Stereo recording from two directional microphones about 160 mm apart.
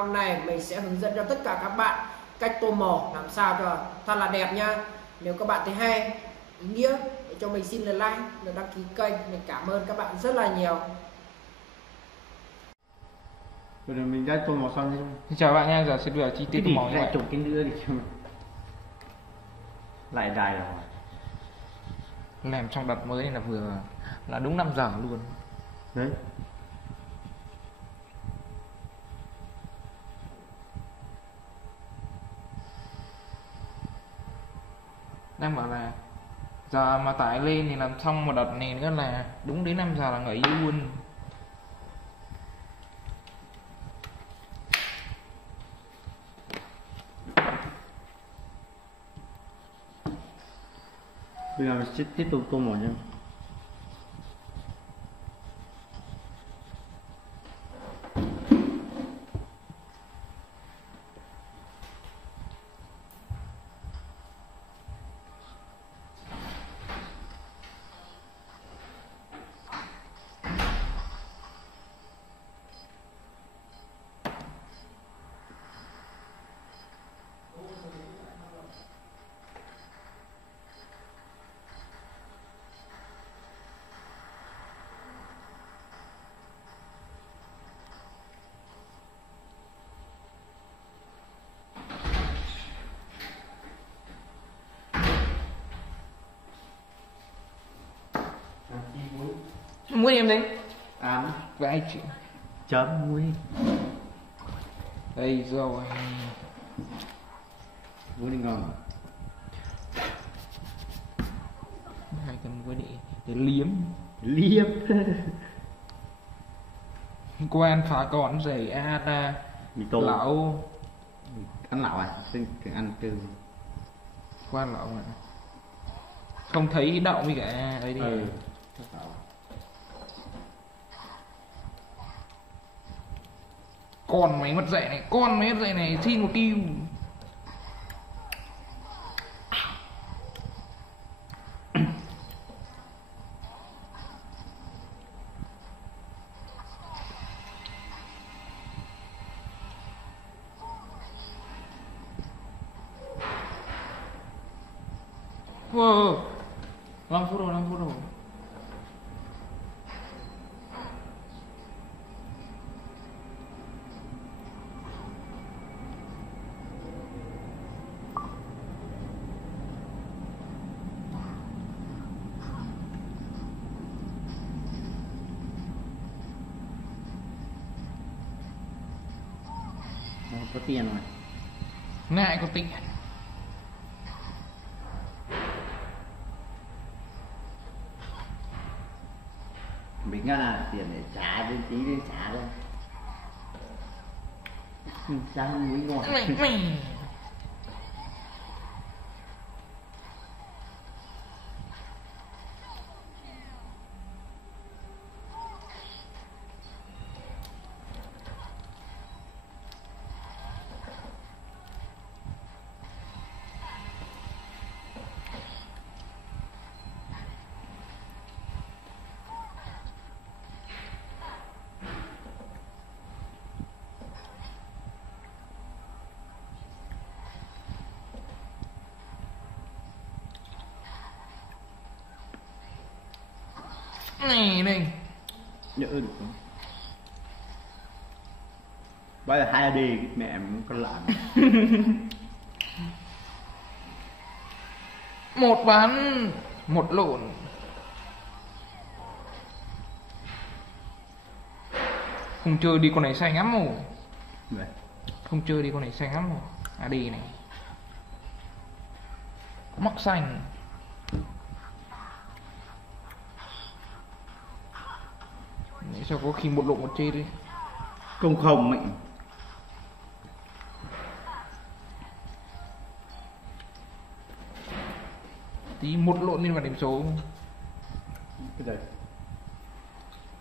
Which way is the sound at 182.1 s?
35° left (ahead or behind).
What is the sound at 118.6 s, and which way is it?
A man's voice, 20° left (ahead or behind).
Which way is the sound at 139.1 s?
45° right (ahead or behind).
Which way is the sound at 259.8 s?
40° left (ahead or behind).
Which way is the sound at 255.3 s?
35° left (ahead or behind).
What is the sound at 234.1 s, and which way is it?
Chuckle, 30° left (ahead or behind).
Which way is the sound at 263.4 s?
10° left (ahead or behind).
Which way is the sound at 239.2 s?
45° right (ahead or behind).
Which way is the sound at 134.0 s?
20° left (ahead or behind).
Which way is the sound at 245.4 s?
30° left (ahead or behind).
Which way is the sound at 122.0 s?
15° left (ahead or behind).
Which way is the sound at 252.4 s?
35° left (ahead or behind).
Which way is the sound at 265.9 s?
40° left (ahead or behind).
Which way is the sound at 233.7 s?
15° left (ahead or behind).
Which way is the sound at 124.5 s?
15° left (ahead or behind).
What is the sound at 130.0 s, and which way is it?
Train, 15° left (ahead or behind).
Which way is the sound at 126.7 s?
30° left (ahead or behind).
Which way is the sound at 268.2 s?
45° right (ahead or behind).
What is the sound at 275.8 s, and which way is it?
Speech, 30° left (ahead or behind).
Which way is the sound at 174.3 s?
15° left (ahead or behind).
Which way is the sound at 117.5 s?
35° left (ahead or behind).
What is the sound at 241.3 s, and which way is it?
Chuckle, 20° left (ahead or behind).